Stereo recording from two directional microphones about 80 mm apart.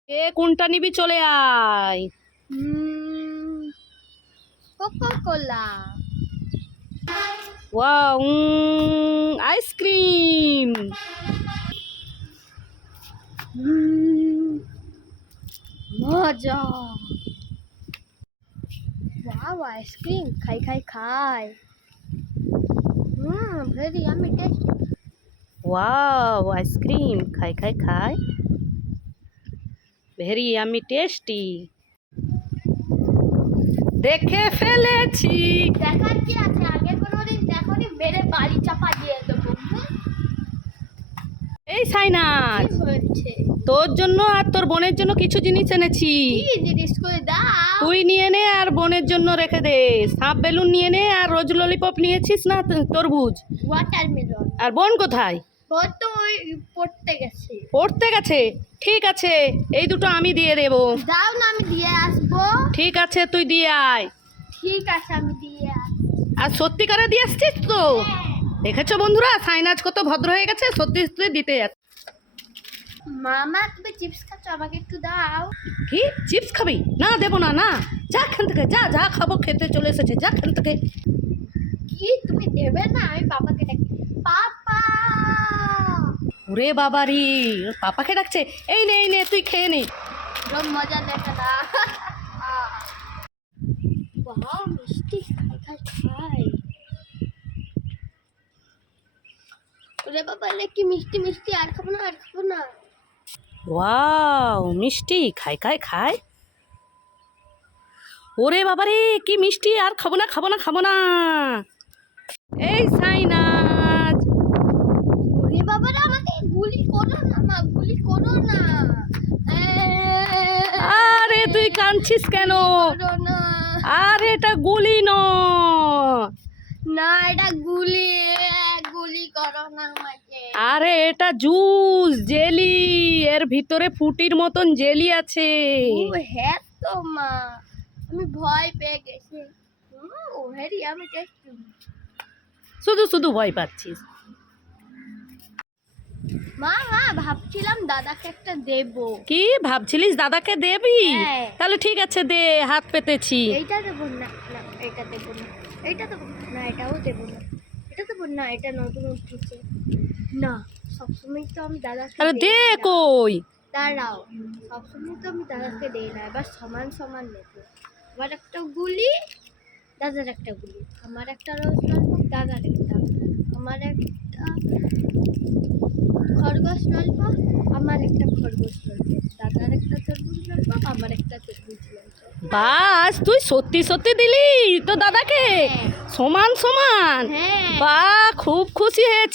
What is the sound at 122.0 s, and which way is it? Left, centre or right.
Speech, left.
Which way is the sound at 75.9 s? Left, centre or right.
Left.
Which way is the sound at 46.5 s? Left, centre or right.
Right.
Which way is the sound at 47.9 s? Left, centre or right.
Centre.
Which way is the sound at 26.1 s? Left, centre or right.
Left.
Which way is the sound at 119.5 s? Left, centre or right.
Right.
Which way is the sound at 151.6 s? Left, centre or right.
Left.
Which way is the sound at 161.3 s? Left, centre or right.
Right.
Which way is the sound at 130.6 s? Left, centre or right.
Centre.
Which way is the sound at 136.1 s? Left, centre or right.
Right.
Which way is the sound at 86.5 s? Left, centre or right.
Left.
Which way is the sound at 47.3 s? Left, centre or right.
Right.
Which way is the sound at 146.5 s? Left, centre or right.
Right.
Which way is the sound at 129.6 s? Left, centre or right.
Right.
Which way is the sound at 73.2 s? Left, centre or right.
Right.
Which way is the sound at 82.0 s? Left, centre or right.
Right.